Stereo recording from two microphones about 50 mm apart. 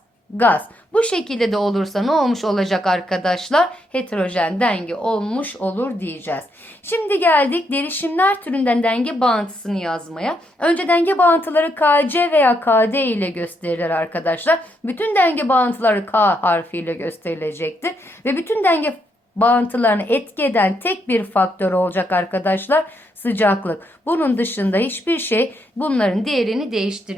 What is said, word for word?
gaz. Bu şekilde de olursa ne olmuş olacak arkadaşlar? Heterojen denge olmuş olur diyeceğiz. Şimdi geldik derişimler türünden denge bağıntısını yazmaya. Önce denge bağıntıları K C veya K D ile gösterilir arkadaşlar. Bütün denge bağıntıları K harfiyle gösterilecektir. Ve bütün denge bağıntılarını etki eden tek bir faktör olacak arkadaşlar, sıcaklık. Bunun dışında hiçbir şey bunların değerini değiştirmeyecek.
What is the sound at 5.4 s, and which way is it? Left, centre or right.
A woman's voice, left.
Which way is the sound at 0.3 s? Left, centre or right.
Left.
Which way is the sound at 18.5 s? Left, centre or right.
Left.